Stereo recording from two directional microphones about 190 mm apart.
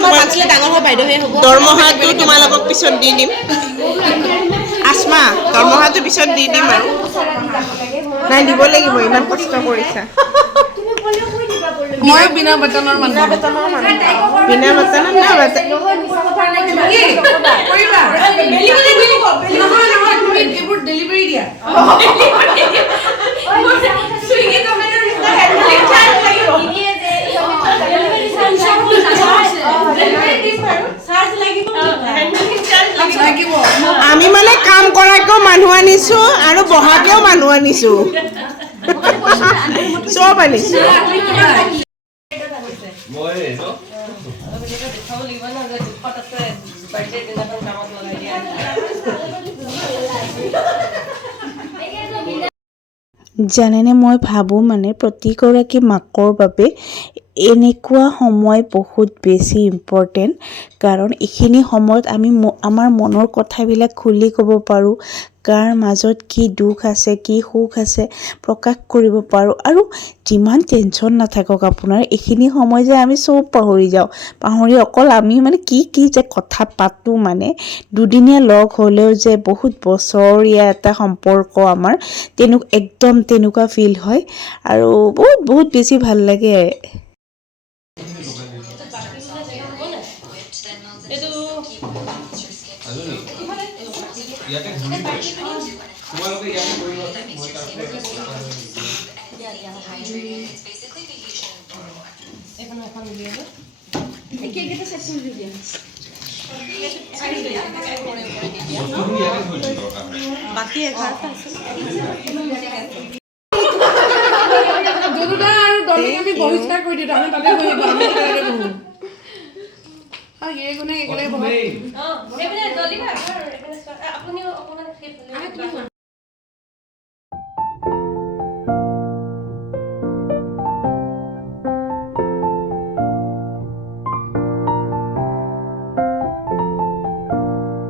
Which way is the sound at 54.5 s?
10° left (ahead or behind).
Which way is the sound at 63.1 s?
30° left (ahead or behind).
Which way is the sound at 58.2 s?
Centre (ahead or behind).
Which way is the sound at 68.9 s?
15° left (ahead or behind).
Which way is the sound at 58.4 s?
10° left (ahead or behind).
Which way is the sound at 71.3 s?
35° left (ahead or behind).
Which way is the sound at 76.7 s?
25° left (ahead or behind).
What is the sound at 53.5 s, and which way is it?
Speech, 20° left (ahead or behind).